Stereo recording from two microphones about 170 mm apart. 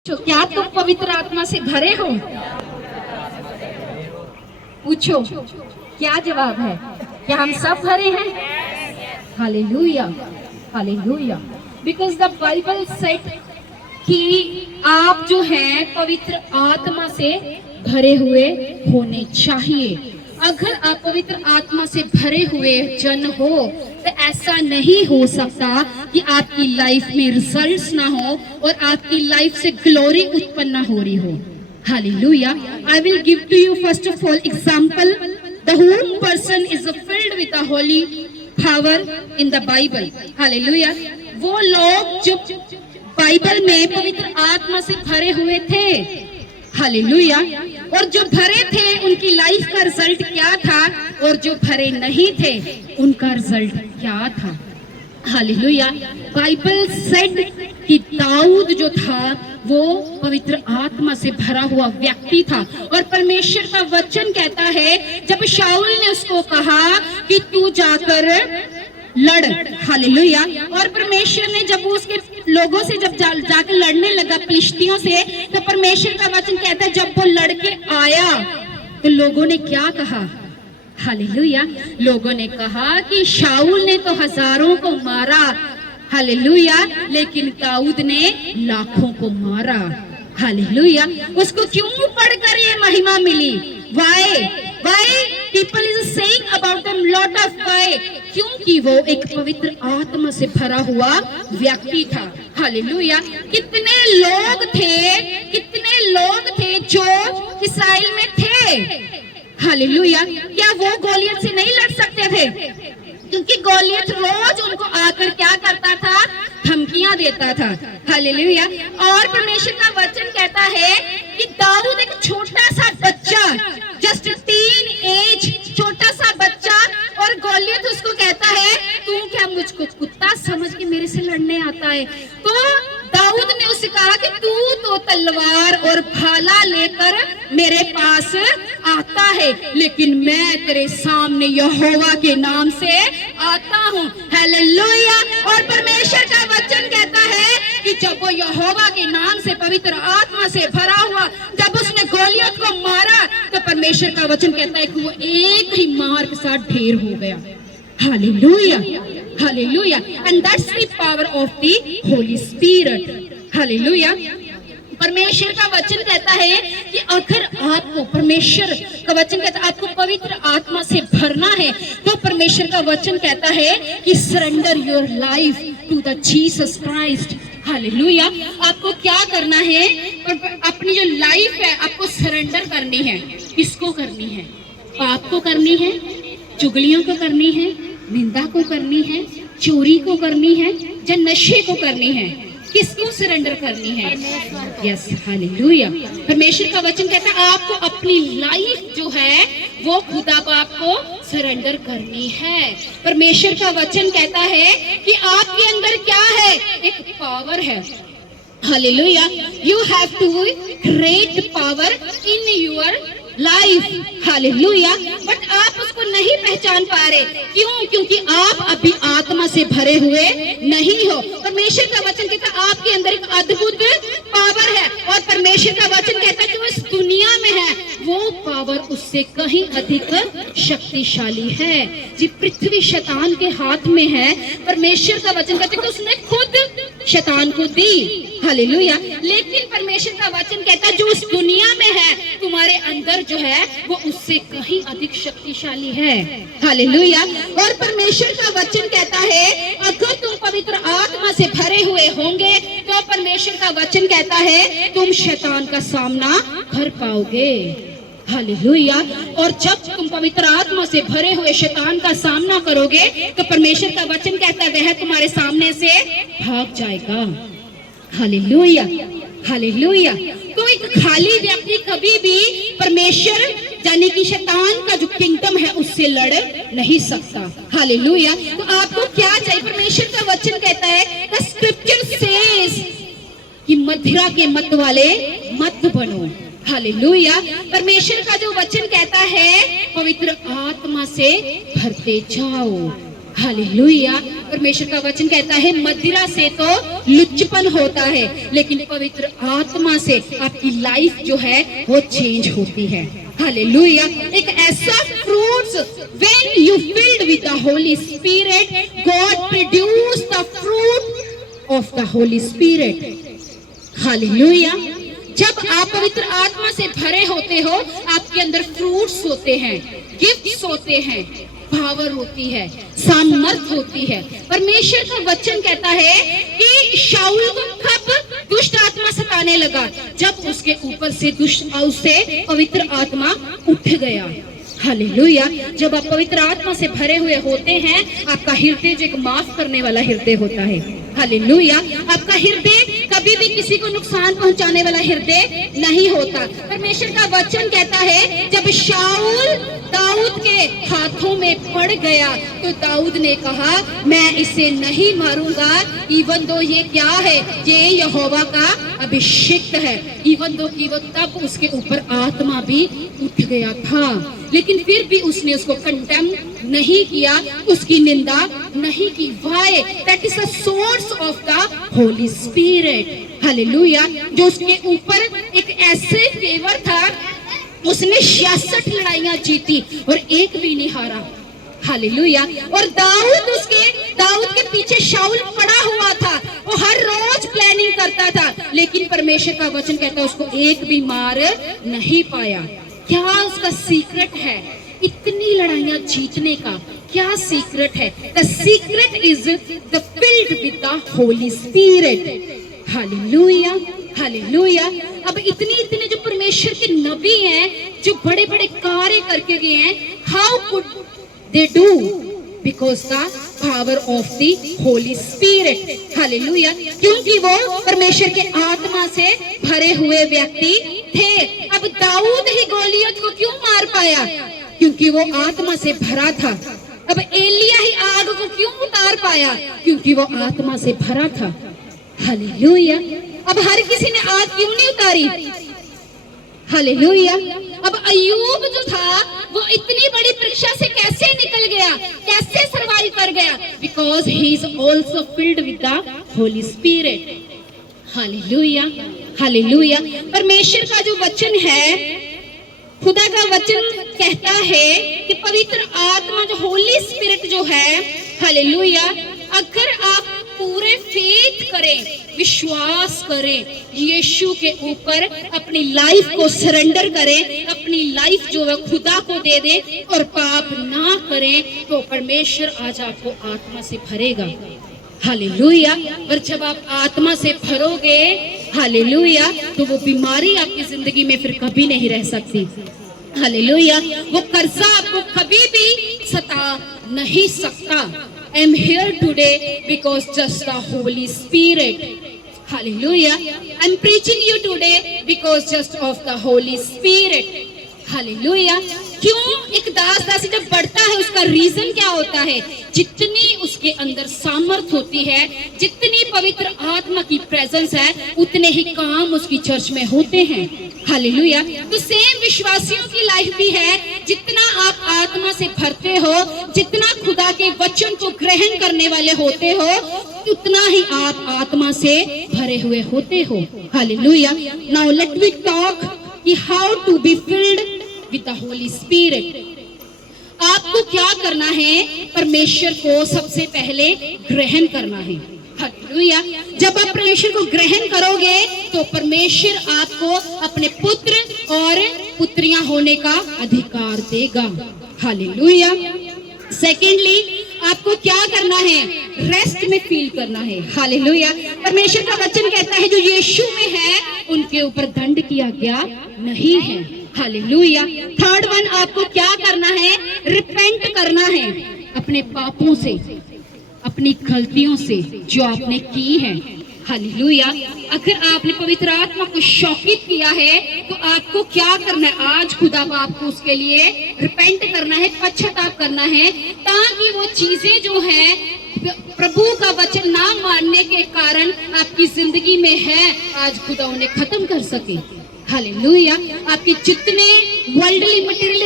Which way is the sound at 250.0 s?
30° left (ahead or behind).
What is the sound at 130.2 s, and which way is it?
A man's voice, 45° left (ahead or behind).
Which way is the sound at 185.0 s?
25° left (ahead or behind).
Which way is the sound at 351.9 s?
25° left (ahead or behind).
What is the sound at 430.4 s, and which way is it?
Speech, 30° left (ahead or behind).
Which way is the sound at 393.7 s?
20° left (ahead or behind).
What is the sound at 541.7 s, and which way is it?
A man's voice, 25° left (ahead or behind).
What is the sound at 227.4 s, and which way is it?
A woman's voice, 25° left (ahead or behind).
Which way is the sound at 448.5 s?
35° left (ahead or behind).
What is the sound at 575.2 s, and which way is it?
A woman's voice, 15° right (ahead or behind).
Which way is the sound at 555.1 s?
45° left (ahead or behind).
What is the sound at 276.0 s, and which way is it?
A woman's voice, 35° left (ahead or behind).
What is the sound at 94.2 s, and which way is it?
A woman's voice, 45° left (ahead or behind).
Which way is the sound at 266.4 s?
25° left (ahead or behind).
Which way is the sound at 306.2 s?
25° left (ahead or behind).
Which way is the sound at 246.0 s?
25° left (ahead or behind).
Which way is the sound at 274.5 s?
20° left (ahead or behind).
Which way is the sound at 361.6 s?
25° left (ahead or behind).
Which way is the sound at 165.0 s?
40° left (ahead or behind).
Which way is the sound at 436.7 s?
20° left (ahead or behind).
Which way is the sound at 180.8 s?
65° right (ahead or behind).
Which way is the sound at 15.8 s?
45° left (ahead or behind).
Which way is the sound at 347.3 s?
20° left (ahead or behind).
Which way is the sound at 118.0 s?
45° left (ahead or behind).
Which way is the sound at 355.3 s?
20° left (ahead or behind).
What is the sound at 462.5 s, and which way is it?
A woman's voice, 40° left (ahead or behind).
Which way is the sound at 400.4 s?
25° left (ahead or behind).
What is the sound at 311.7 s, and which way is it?
Speech, 20° left (ahead or behind).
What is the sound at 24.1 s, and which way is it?
A woman's voice, 45° left (ahead or behind).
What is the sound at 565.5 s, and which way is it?
A woman's voice, 45° left (ahead or behind).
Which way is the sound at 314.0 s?
20° left (ahead or behind).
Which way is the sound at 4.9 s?
25° right (ahead or behind).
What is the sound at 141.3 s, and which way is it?
Speech, 45° left (ahead or behind).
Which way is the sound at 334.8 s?
20° left (ahead or behind).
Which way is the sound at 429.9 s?
15° left (ahead or behind).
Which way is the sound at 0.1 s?
10° right (ahead or behind).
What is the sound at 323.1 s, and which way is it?
A woman's voice, 30° left (ahead or behind).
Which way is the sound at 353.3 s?
30° left (ahead or behind).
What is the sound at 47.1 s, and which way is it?
A man's voice, 45° left (ahead or behind).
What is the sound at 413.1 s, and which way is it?
A woman's voice, 20° left (ahead or behind).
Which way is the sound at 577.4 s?
30° left (ahead or behind).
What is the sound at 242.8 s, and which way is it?
Speech, 25° left (ahead or behind).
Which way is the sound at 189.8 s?
30° left (ahead or behind).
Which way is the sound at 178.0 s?
30° left (ahead or behind).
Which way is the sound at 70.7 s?
40° left (ahead or behind).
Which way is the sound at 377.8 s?
20° left (ahead or behind).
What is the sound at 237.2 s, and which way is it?
Speech, 30° left (ahead or behind).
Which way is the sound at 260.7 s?
25° left (ahead or behind).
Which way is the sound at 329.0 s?
25° left (ahead or behind).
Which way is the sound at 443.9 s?
35° left (ahead or behind).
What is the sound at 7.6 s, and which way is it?
Speech, 20° right (ahead or behind).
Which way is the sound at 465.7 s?
40° left (ahead or behind).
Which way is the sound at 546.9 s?
5° right (ahead or behind).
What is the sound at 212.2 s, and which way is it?
A woman's voice, 25° left (ahead or behind).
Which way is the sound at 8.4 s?
10° right (ahead or behind).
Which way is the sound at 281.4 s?
30° left (ahead or behind).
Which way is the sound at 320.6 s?
25° left (ahead or behind).